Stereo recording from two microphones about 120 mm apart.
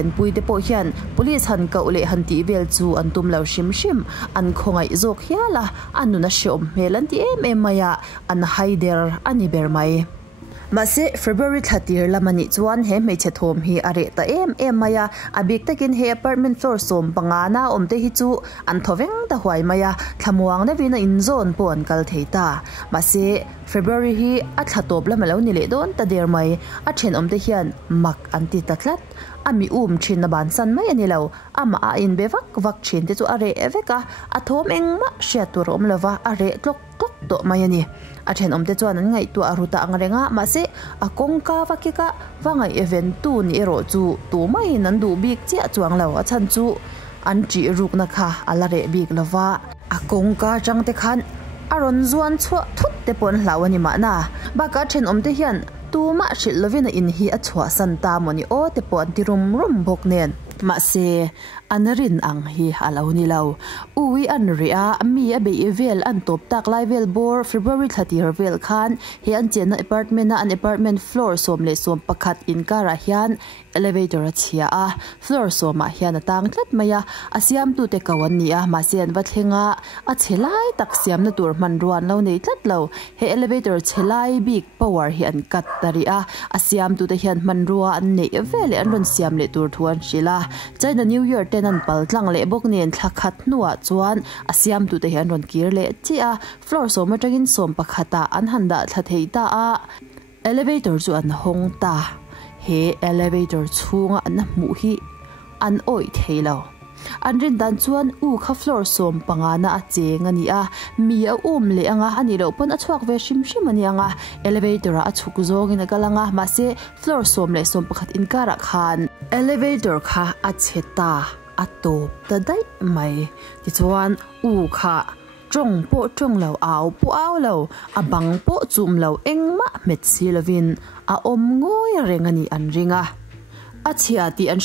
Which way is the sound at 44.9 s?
40° right (ahead or behind).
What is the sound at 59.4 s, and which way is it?
Speech, 15° right (ahead or behind).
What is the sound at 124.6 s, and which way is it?
A woman's voice, 45° right (ahead or behind).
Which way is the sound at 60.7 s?
45° right (ahead or behind).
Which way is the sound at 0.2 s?
45° right (ahead or behind).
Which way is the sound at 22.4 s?
35° right (ahead or behind).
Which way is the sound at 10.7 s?
30° right (ahead or behind).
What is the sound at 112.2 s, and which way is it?
A woman's voice, 50° right (ahead or behind).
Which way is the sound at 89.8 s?
50° right (ahead or behind).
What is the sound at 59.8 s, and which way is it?
Speech, 30° right (ahead or behind).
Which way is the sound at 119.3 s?
35° right (ahead or behind).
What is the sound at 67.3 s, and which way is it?
Speech, 45° right (ahead or behind).